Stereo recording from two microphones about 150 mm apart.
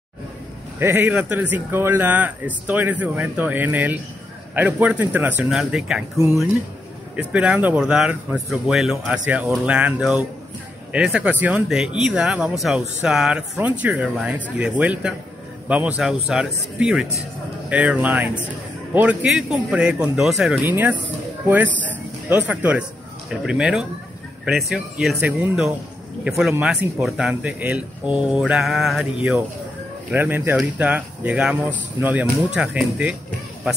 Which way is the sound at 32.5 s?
5° right (ahead or behind).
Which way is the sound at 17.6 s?
10° right (ahead or behind).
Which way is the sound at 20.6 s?
15° right (ahead or behind).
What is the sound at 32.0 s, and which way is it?
Speech, 20° right (ahead or behind).